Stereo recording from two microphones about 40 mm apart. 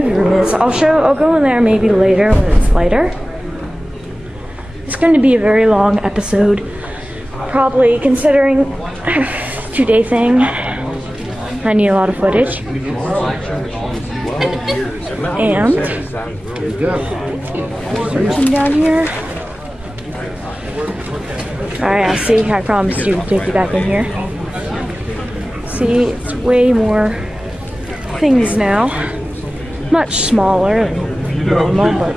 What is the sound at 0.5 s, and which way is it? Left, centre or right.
Speech, right.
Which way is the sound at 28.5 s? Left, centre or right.
Centre.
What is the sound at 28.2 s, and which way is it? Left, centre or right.
Speech, centre.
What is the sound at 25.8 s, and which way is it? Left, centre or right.
A woman's voice, right.